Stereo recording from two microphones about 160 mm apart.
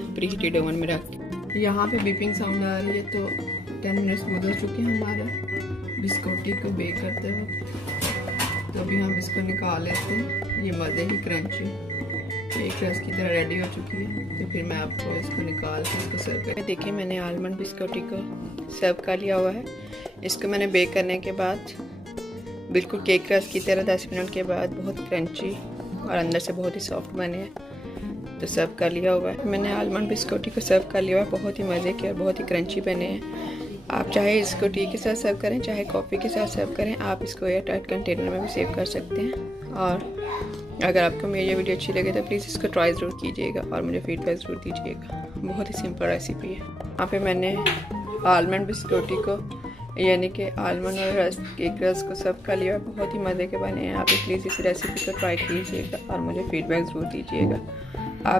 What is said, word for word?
Preheated oven में रख के। यहाँ पे बीपिंग साउंड आ रही है तो टेन मिनट्स गुजर चुके हैं हमारे बिस्कुटी को बेक करते हुए। तो अभी हम इसको निकाल लेते हैं। ये मज़े ही क्रंची एक रस की तरह रेडी हो चुकी है। तो फिर मैं आपको इसको निकाल के इसको सर्व कर। देखिए मैंने आलमंड बिस्कुटी को सर्व कर लिया हुआ है। इसको मैंने बेक करने के बाद बिल्कुल केक रस की तरह दस मिनट के बाद बहुत क्रंची और अंदर से बहुत ही सॉफ्ट बने हैं। तो सर्व कर लिया हुआ है। मैंने आलमंड बिस्कुटी को सर्व कर लिया हुआ है। बहुत ही मज़े के और बहुत ही क्रंची बने हैं। आप चाहे इसको टी के साथ सर्व करें, चाहे कॉफ़ी के साथ सर्व करें। आप इसको एयर टाइट कंटेनर में भी सेव कर सकते हैं। और अगर आपको मेरी ये वीडियो अच्छी लगे तो प्लीज़ इसको ट्राई ज़रूर कीजिएगा और मुझे फीडबैक ज़रूर दीजिएगा। बहुत ही सिंपल रेसिपी है। यहाँ पे मैंने आलमंड बिस्कुटी को यानी कि आलमंड और रस केक रस को सर्व कर लिया। बहुत ही मज़े के बने हैं। आप प्लीज़ इस रेसिपी को ट्राई कीजिएगा और मुझे फीडबैक ज़रूर दीजिएगा। आप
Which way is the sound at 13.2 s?
80° left.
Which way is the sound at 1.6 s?
65° left (ahead or behind).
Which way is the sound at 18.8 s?
5° left (ahead or behind).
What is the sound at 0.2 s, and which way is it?
Speech, 50° left (ahead or behind).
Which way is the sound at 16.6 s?
5° left (ahead or behind).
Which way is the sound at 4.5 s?
75° left (ahead or behind).